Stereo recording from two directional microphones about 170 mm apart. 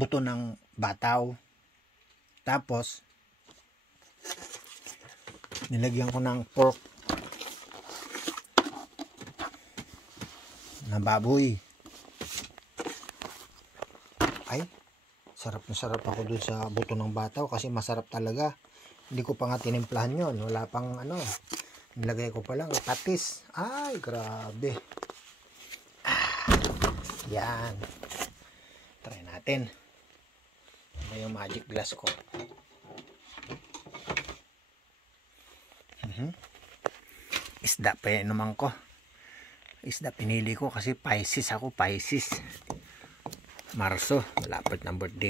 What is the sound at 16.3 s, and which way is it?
Speech, 10° left (ahead or behind).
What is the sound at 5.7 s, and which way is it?
Speech, 15° left (ahead or behind).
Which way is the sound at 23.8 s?
15° left (ahead or behind).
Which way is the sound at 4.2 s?
20° left (ahead or behind).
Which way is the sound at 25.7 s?
25° left (ahead or behind).